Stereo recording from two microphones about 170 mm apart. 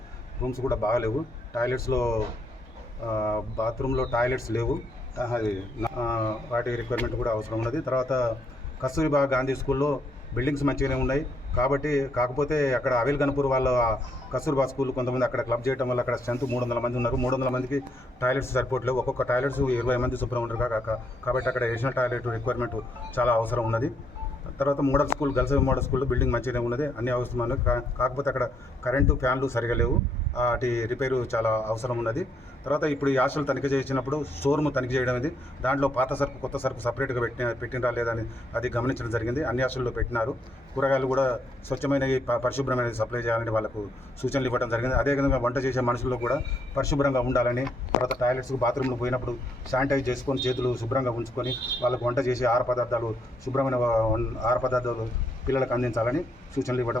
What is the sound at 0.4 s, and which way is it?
A man's voice, 15° left (ahead or behind).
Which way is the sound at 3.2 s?
15° left (ahead or behind).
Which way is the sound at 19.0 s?
10° left (ahead or behind).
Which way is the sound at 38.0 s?
10° left (ahead or behind).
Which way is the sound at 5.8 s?
10° left (ahead or behind).